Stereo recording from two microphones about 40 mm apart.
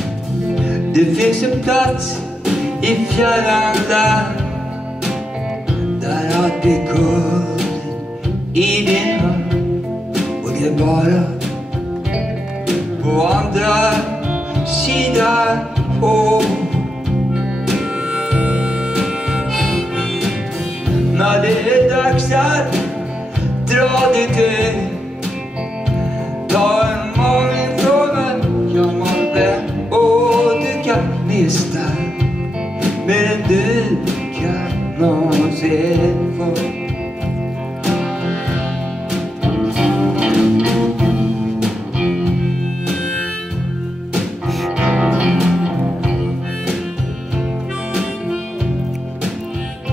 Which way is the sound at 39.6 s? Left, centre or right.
Right.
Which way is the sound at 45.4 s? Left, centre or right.
Centre.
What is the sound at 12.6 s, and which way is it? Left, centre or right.
Music, centre.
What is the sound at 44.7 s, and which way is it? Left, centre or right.
Music, right.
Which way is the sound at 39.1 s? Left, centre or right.
Centre.